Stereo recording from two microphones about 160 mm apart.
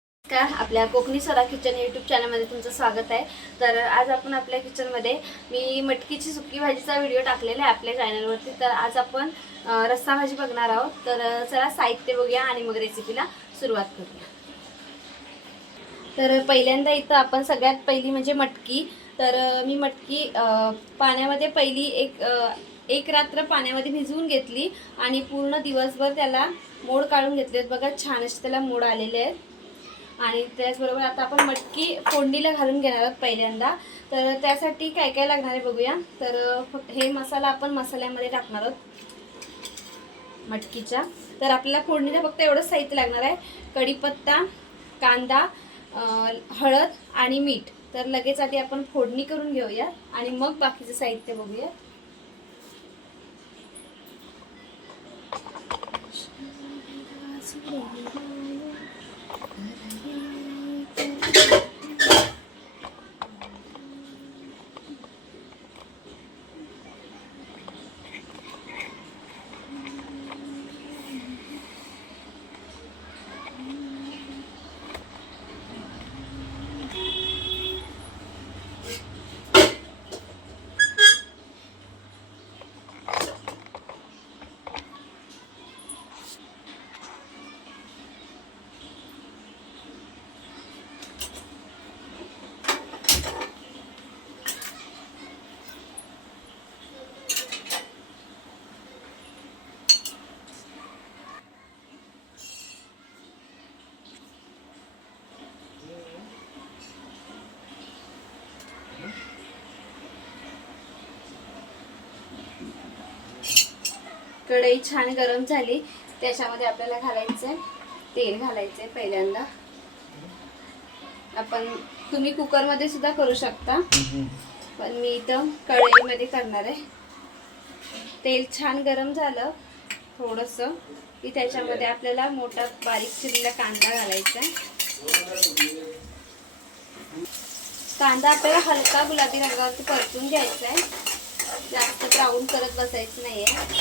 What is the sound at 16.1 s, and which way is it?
A woman's voice, 50° left (ahead or behind).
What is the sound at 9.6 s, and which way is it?
A woman's voice, 5° right (ahead or behind).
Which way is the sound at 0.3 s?
Centre (ahead or behind).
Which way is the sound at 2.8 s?
Centre (ahead or behind).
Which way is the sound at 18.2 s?
40° left (ahead or behind).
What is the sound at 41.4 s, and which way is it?
A woman's voice, 50° left (ahead or behind).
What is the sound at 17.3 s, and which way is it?
A woman's voice, 25° left (ahead or behind).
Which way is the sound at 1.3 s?
Centre (ahead or behind).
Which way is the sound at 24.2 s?
50° left (ahead or behind).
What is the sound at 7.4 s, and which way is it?
A woman's voice, 5° right (ahead or behind).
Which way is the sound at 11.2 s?
Centre (ahead or behind).